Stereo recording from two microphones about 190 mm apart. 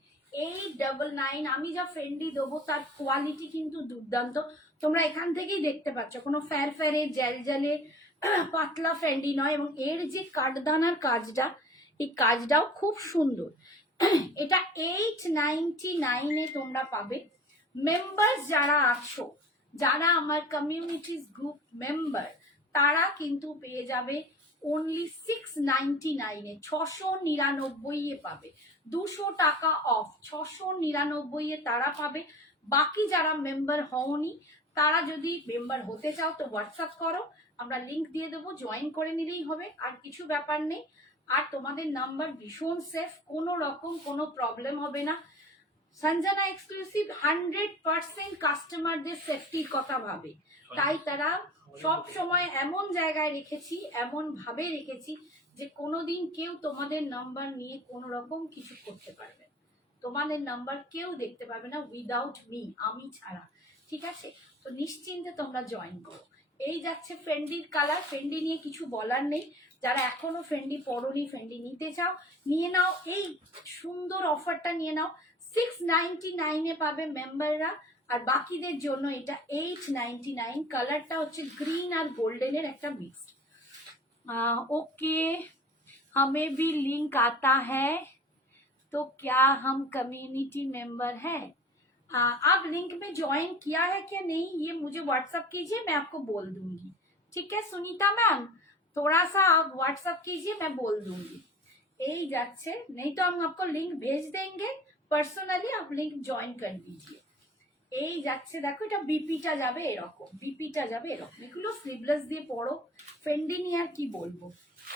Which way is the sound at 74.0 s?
15° left (ahead or behind).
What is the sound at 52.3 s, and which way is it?
A woman's voice, 15° left (ahead or behind).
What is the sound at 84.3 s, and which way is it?
A woman's voice, 10° left (ahead or behind).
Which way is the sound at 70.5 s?
20° left (ahead or behind).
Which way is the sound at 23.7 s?
15° left (ahead or behind).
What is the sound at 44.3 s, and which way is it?
A woman's voice, 15° left (ahead or behind).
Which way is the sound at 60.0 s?
20° left (ahead or behind).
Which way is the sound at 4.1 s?
15° left (ahead or behind).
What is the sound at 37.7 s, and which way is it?
A woman's voice, 20° left (ahead or behind).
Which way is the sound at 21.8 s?
15° left (ahead or behind).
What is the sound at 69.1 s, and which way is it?
A woman's voice, 15° left (ahead or behind).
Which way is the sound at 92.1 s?
15° left (ahead or behind).